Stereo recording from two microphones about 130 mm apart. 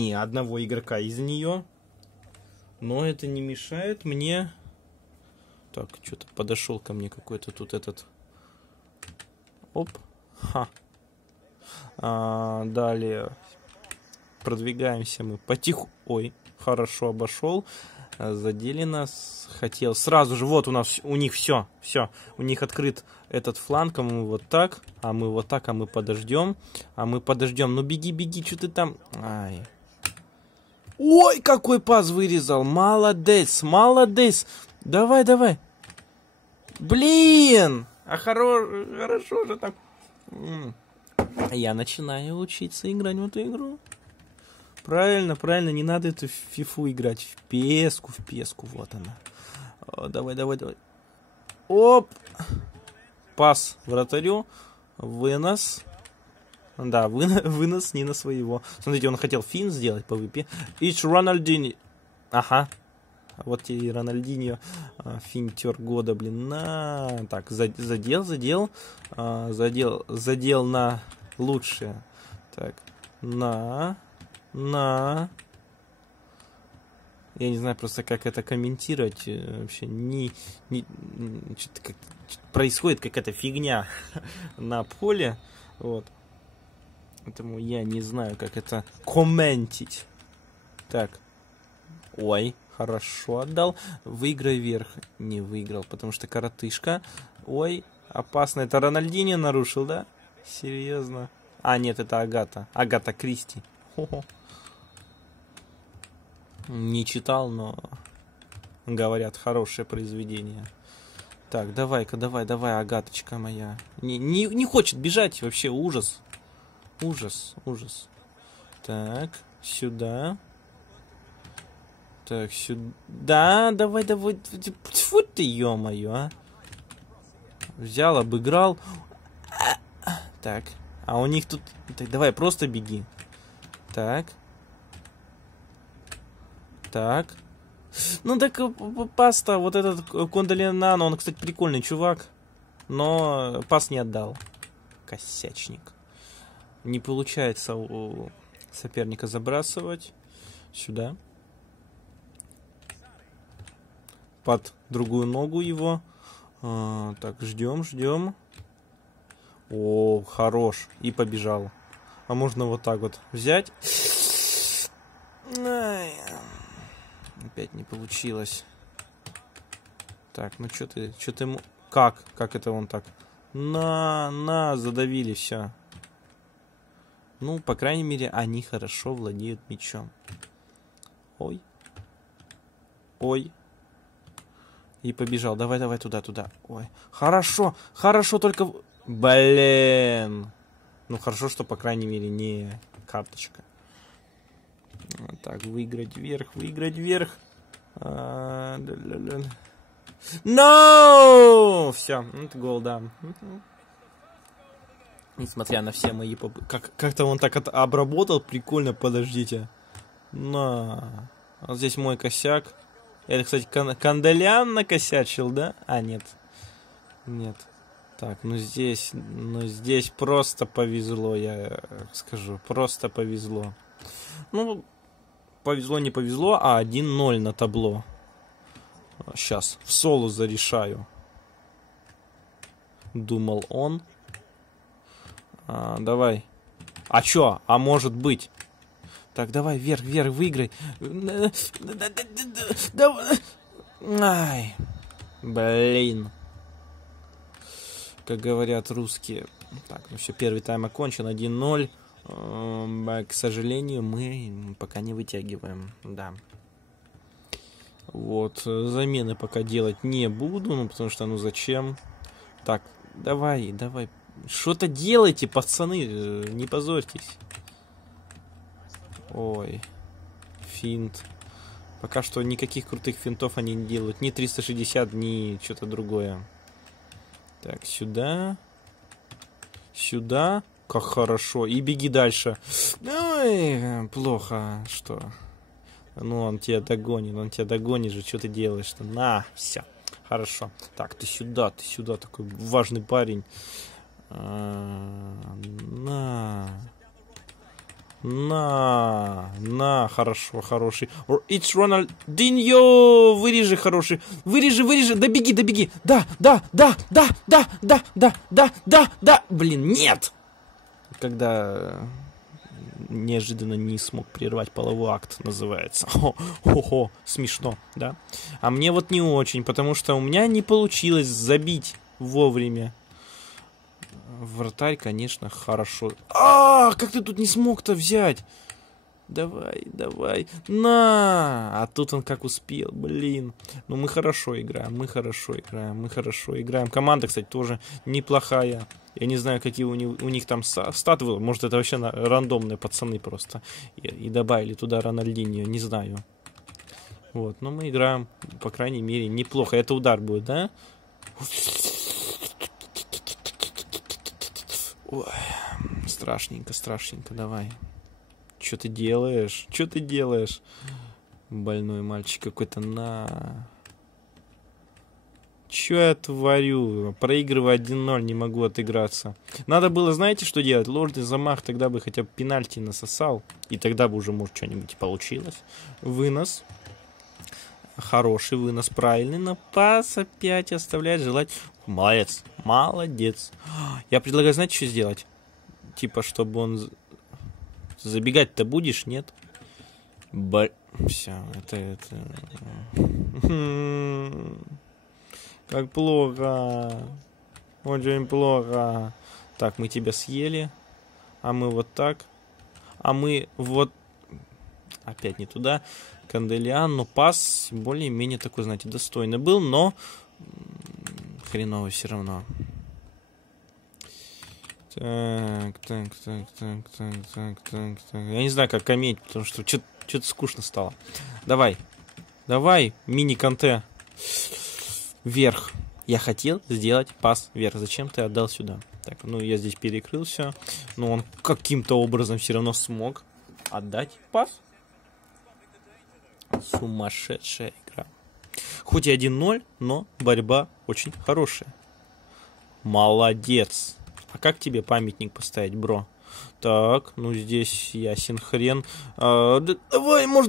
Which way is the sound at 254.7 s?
35° left (ahead or behind).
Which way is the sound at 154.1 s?
30° left (ahead or behind).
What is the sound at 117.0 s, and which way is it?
Speech, 40° left (ahead or behind).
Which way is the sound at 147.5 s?
15° left (ahead or behind).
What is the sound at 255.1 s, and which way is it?
Speech, 15° left (ahead or behind).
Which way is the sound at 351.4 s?
50° left (ahead or behind).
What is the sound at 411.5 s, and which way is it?
Speech, 60° left (ahead or behind).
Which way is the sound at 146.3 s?
50° left (ahead or behind).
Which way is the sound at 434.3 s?
10° right (ahead or behind).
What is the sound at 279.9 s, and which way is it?
Speech, 40° left (ahead or behind).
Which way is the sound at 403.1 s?
65° left (ahead or behind).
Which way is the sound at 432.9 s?
5° right (ahead or behind).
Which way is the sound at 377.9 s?
90° left.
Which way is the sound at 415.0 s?
60° left (ahead or behind).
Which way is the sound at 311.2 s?
30° left (ahead or behind).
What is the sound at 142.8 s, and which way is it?
Speech, 30° left (ahead or behind).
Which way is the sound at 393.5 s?
55° left (ahead or behind).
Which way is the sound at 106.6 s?
35° left (ahead or behind).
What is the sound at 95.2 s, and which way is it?
Speech, 30° left (ahead or behind).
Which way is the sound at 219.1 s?
30° left (ahead or behind).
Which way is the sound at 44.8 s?
25° left (ahead or behind).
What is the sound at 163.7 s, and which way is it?
Spray, 25° left (ahead or behind).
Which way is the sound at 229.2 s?
40° left (ahead or behind).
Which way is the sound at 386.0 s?
55° left (ahead or behind).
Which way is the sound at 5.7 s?
50° left (ahead or behind).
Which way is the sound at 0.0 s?
35° left (ahead or behind).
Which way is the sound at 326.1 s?
45° left (ahead or behind).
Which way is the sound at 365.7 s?
55° left (ahead or behind).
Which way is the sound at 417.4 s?
85° left.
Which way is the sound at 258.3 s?
35° left (ahead or behind).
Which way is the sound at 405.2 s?
60° left (ahead or behind).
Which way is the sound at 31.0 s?
30° left (ahead or behind).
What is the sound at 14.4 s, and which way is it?
Speech, 35° left (ahead or behind).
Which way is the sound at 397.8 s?
55° left (ahead or behind).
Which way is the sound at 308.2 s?
50° left (ahead or behind).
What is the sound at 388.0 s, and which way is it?
Speech, 55° left (ahead or behind).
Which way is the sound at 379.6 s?
55° left (ahead or behind).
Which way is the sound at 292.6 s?
45° left (ahead or behind).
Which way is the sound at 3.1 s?
90° left.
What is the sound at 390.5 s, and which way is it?
Speech, 55° left (ahead or behind).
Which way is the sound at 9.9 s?
30° left (ahead or behind).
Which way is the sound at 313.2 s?
40° left (ahead or behind).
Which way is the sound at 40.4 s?
25° right (ahead or behind).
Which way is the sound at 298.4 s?
45° left (ahead or behind).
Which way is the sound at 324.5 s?
50° left (ahead or behind).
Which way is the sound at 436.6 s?
30° left (ahead or behind).